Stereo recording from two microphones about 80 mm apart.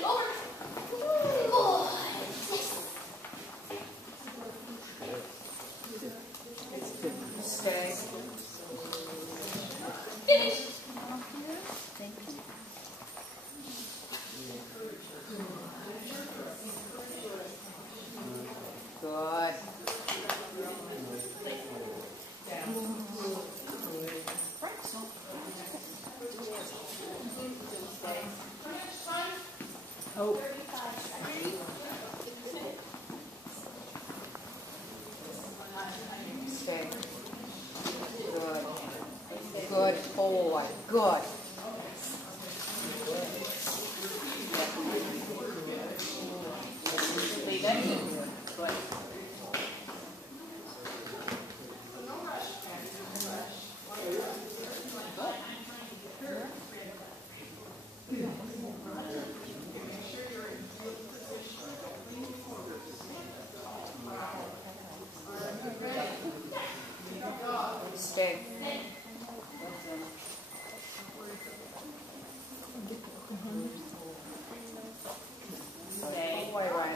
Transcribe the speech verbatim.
Stay. Finish. Thank you. Good. Oh. Stay. Good. Good boy. Good. Good. Stay. Stay.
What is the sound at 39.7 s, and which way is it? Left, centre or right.
Speech, left.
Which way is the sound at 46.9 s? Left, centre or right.
Left.